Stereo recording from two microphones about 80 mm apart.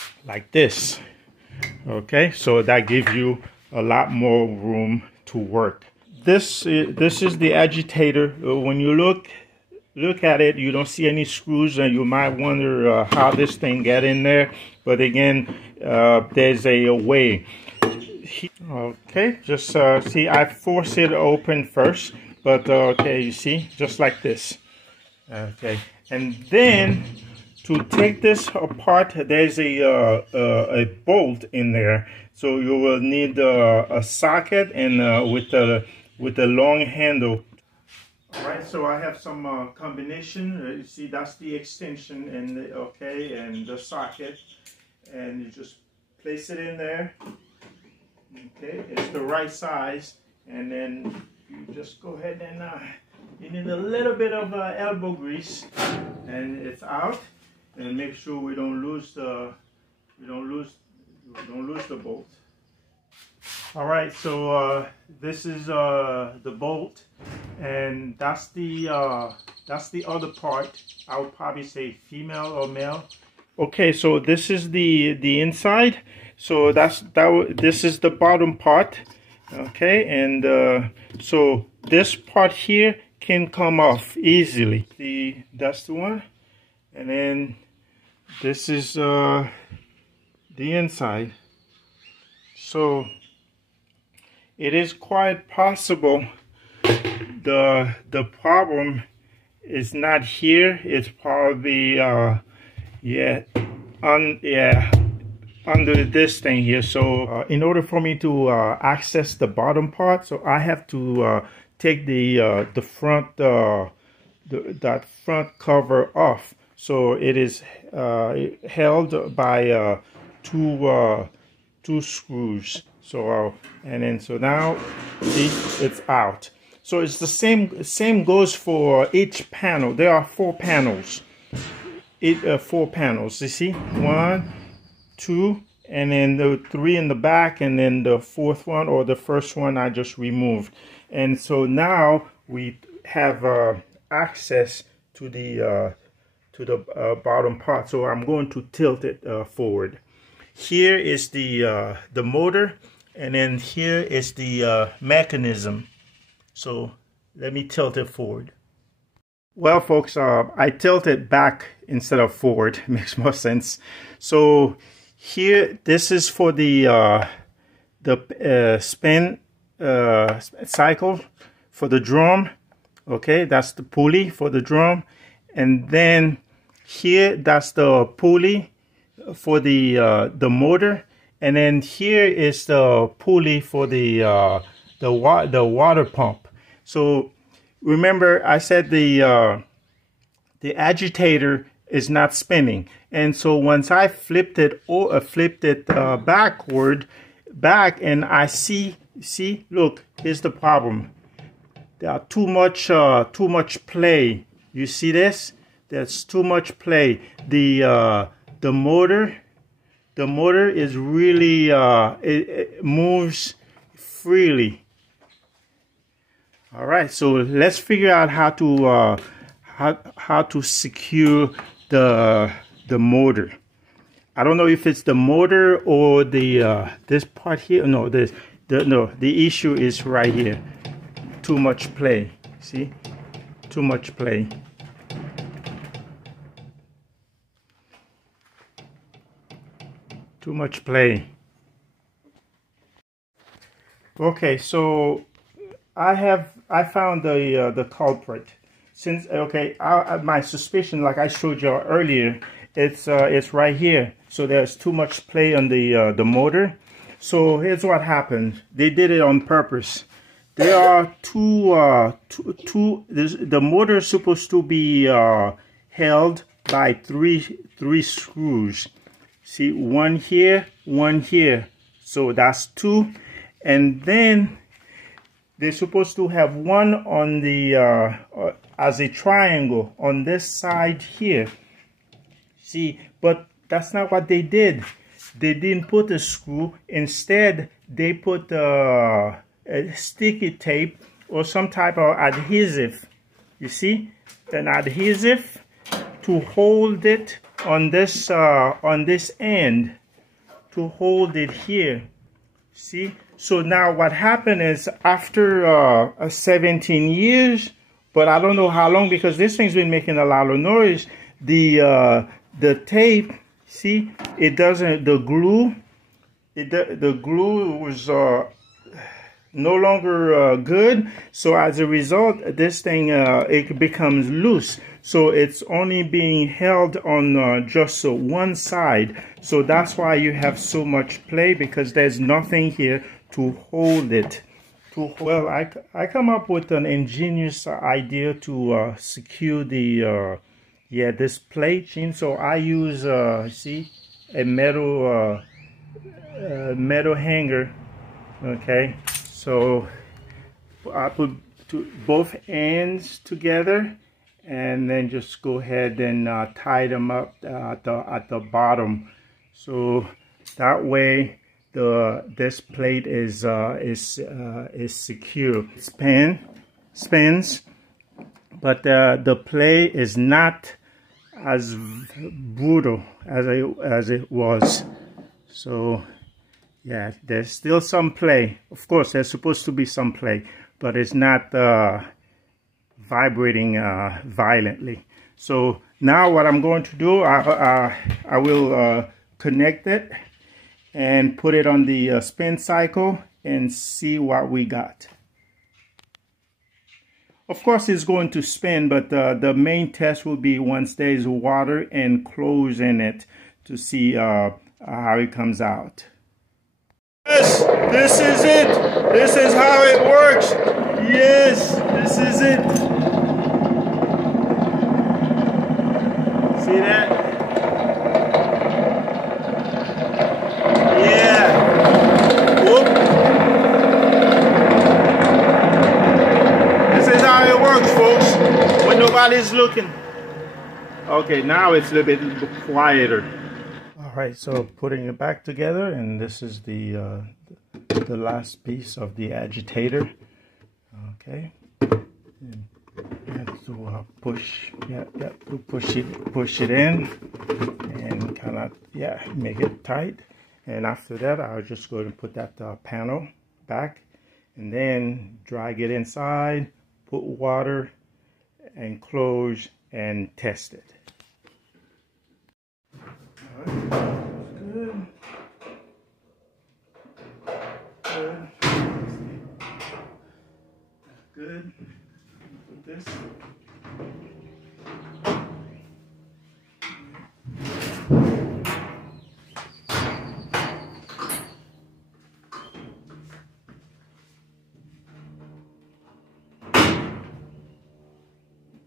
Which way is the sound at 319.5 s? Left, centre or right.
Right.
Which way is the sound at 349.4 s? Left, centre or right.
Right.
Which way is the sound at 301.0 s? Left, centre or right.
Right.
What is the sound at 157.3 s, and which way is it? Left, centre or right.
Speech, left.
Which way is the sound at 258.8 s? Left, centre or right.
Right.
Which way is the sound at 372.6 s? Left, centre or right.
Right.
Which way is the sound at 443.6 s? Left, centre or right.
Right.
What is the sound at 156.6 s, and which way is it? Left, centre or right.
Speech, left.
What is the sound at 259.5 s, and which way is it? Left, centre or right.
Speech, right.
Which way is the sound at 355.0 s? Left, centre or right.
Right.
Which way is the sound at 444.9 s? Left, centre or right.
Right.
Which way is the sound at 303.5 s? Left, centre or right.
Right.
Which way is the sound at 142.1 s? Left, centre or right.
Centre.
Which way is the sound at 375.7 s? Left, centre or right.
Right.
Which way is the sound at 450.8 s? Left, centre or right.
Right.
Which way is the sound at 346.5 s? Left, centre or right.
Right.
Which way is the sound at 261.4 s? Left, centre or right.
Centre.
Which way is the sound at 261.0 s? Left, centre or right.
Right.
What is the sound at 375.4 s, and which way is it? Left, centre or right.
Speech, right.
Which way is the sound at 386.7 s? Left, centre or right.
Right.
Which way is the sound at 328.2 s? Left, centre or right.
Right.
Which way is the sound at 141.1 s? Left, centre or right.
Centre.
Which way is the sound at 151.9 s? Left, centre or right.
Left.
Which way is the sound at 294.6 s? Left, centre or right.
Centre.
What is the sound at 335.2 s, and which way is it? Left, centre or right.
Speech, centre.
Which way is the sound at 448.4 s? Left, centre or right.
Right.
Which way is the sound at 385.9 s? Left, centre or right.
Right.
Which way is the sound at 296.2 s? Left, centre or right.
Centre.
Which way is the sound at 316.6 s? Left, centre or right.
Right.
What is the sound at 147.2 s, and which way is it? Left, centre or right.
Speech, right.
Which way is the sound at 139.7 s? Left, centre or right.
Centre.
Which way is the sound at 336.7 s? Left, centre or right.
Right.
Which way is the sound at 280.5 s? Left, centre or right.
Right.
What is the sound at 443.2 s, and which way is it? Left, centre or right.
Drawer open or close, centre.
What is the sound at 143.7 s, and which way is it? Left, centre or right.
Speech, right.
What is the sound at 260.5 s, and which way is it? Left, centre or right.
Speech, right.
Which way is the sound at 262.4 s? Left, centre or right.
Right.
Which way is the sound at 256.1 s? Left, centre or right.
Right.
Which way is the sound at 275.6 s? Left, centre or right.
Right.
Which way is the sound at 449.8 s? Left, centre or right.
Right.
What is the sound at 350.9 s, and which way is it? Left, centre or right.
A man's voice, right.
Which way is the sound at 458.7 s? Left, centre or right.
Right.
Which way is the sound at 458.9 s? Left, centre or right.
Right.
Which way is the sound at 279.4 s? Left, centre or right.
Right.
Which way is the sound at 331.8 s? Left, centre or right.
Right.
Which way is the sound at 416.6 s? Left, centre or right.
Centre.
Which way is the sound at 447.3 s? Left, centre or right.
Centre.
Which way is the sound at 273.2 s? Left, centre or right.
Right.